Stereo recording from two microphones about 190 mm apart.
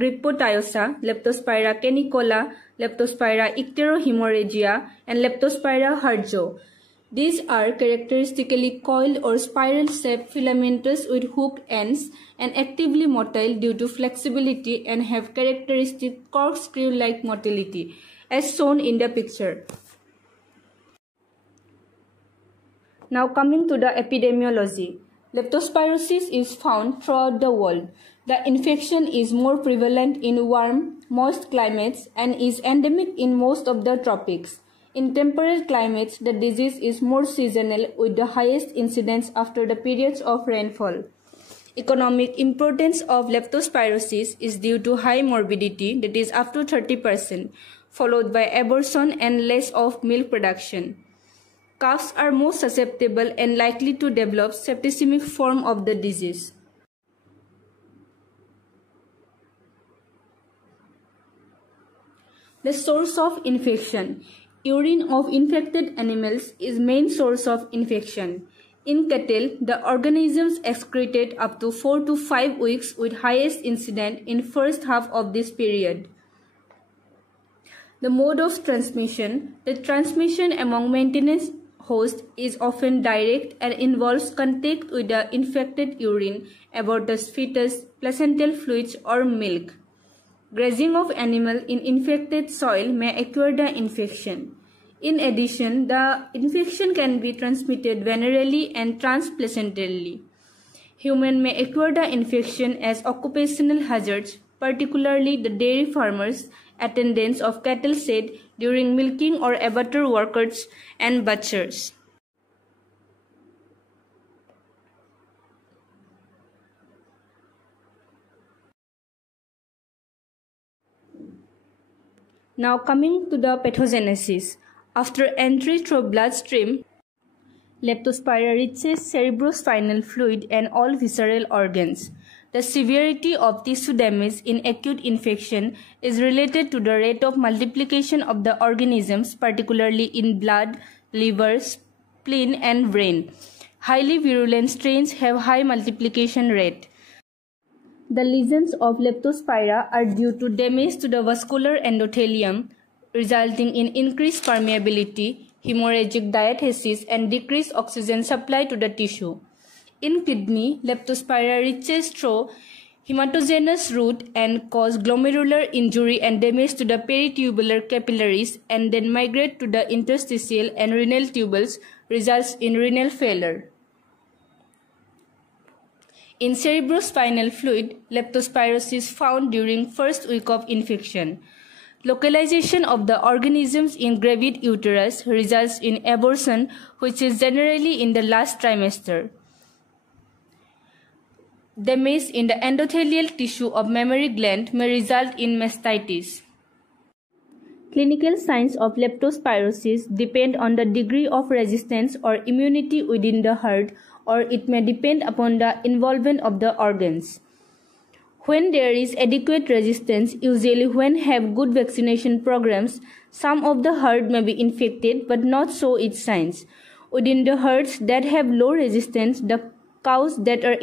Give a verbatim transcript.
Ricpotiosa, Leptospira canicola, Leptospira icterohemorrhagia, and Leptospira harjo. These are characteristically coiled or spiral-shaped filamentous with hooked ends and actively motile due to flexibility and have characteristic corkscrew-like motility, as shown in the picture. Now coming to the epidemiology. Leptospirosis is found throughout the world. The infection is more prevalent in warm, moist climates and is endemic in most of the tropics. In temperate climates, the disease is more seasonal with the highest incidence after the periods of rainfall. Economic importance of leptospirosis is due to high morbidity, that is up to thirty percent, followed by abortion and less of milk production. Calves are most susceptible and likely to develop septicemic form of the disease. The source of infection. Urine of infected animals is main source of infection. In cattle, the organisms excreted up to four to five weeks with highest incidence in first half of this period. The mode of transmission. The transmission among maintenance host is often direct and involves contact with the infected urine, abortus fetus, placental fluids or milk. Grazing of animal in infected soil may acquire the infection. In addition, the infection can be transmitted venerally and transplacentally. Human may acquire the infection as occupational hazards, particularly the dairy farmers, attendants of cattle shed during milking or abattoir workers and butchers. Now coming to the pathogenesis. After entry through bloodstream, Leptospira reaches cerebrospinal fluid and all visceral organs. The severity of tissue damage in acute infection is related to the rate of multiplication of the organisms, particularly in blood, liver, spleen, and brain. Highly virulent strains have high multiplication rate. The lesions of Leptospira are due to damage to the vascular endothelium, resulting in increased permeability, hemorrhagic diathesis, and decreased oxygen supply to the tissue. In kidney, Leptospira reaches through hematogenous route and cause glomerular injury and damage to the peritubular capillaries and then migrate to the interstitial and renal tubules, results in renal failure. In cerebrospinal fluid, leptospirosis found during first week of infection. Localization of the organisms in gravid uterus results in abortion, which is generally in the last trimester. Damage in the endothelial tissue of mammary gland may result in mastitis. Clinical signs of leptospirosis depend on the degree of resistance or immunity within the herd, or it may depend upon the involvement of the organs. When there is adequate resistance, usually when have good vaccination programs, some of the herd may be infected but not show its signs. Within the herds that have low resistance, the cows that are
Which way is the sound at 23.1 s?
Centre (ahead or behind).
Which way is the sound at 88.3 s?
5° right (ahead or behind).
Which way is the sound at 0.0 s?
10° right (ahead or behind).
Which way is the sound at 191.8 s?
Centre (ahead or behind).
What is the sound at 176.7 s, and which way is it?
A woman's voice, 40° left (ahead or behind).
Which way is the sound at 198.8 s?
5° left (ahead or behind).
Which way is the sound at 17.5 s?
10° right (ahead or behind).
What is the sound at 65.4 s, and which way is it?
A woman's voice, 10° left (ahead or behind).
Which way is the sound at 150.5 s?
30° left (ahead or behind).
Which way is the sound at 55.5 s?
20° left (ahead or behind).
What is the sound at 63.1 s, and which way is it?
A woman's voice, 10° left (ahead or behind).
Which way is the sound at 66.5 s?
Centre (ahead or behind).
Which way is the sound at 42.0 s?
35° left (ahead or behind).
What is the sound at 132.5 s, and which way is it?
A woman's voice, 50° left (ahead or behind).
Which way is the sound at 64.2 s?
30° left (ahead or behind).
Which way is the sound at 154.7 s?
45° left (ahead or behind).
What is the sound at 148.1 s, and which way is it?
Speech, 20° left (ahead or behind).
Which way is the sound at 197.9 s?
5° left (ahead or behind).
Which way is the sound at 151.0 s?
45° left (ahead or behind).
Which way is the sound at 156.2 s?
20° left (ahead or behind).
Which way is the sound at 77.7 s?
10° right (ahead or behind).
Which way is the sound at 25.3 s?
20° left (ahead or behind).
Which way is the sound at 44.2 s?
45° left (ahead or behind).